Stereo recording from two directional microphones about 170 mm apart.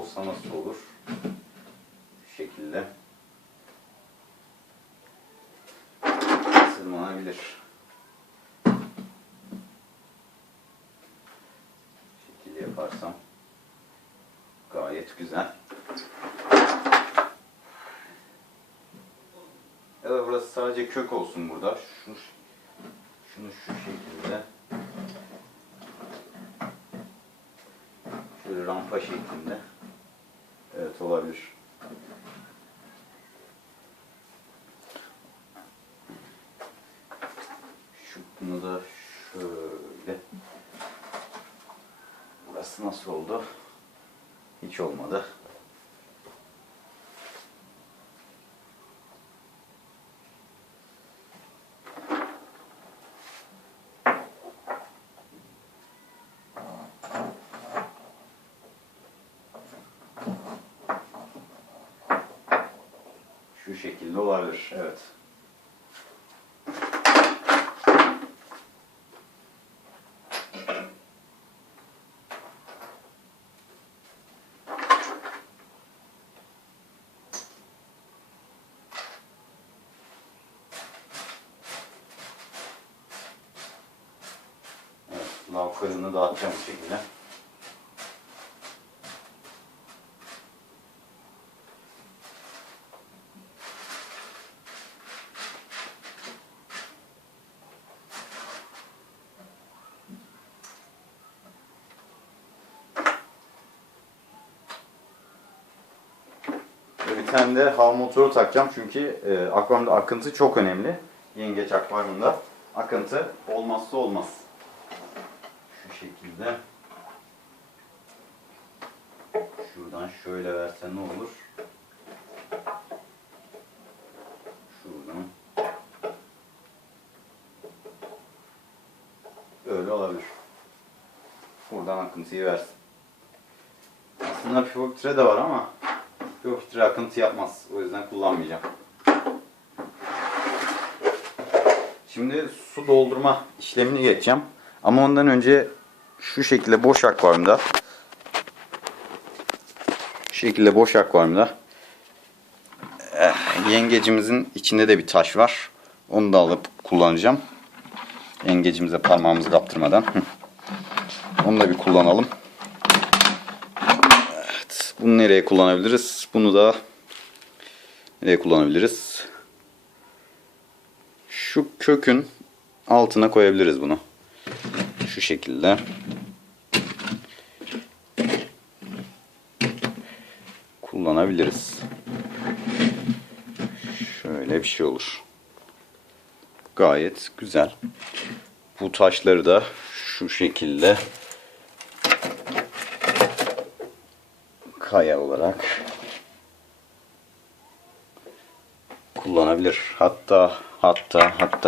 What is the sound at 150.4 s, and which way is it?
Speech, 15° right (ahead or behind).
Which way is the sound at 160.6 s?
5° left (ahead or behind).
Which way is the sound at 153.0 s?
5° right (ahead or behind).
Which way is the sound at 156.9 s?
Centre (ahead or behind).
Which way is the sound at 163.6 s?
10° left (ahead or behind).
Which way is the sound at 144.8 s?
20° left (ahead or behind).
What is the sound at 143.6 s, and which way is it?
Speech, 30° left (ahead or behind).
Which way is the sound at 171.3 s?
5° left (ahead or behind).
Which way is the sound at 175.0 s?
Centre (ahead or behind).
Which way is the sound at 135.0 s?
5° left (ahead or behind).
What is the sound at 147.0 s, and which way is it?
Speech, centre (ahead or behind).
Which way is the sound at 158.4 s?
5° left (ahead or behind).